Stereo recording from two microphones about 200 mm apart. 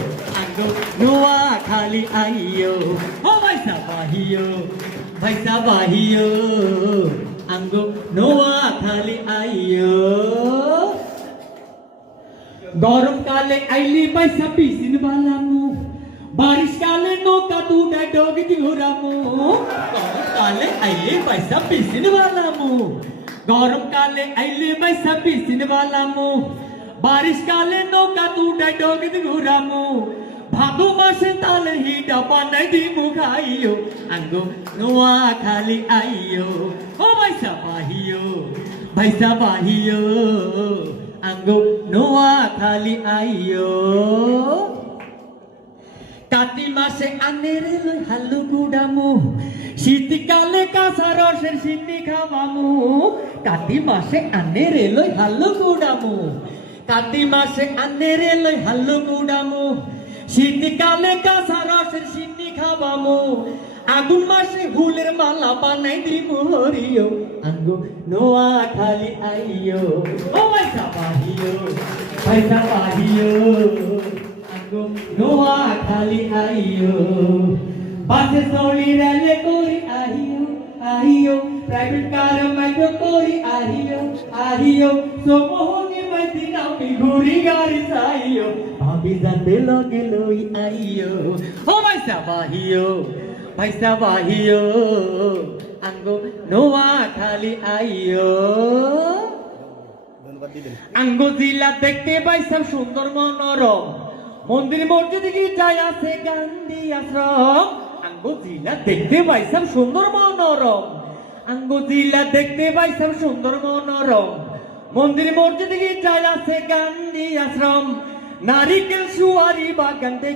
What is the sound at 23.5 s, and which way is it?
Speech, 50° right (ahead or behind).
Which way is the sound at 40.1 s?
45° right (ahead or behind).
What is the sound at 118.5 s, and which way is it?
Speech, 45° right (ahead or behind).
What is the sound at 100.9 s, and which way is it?
Speech, 45° right (ahead or behind).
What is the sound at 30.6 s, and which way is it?
Speech, 45° right (ahead or behind).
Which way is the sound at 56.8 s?
40° right (ahead or behind).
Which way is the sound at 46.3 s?
50° right (ahead or behind).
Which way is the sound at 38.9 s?
45° right (ahead or behind).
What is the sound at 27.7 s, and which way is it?
Speech, 45° right (ahead or behind).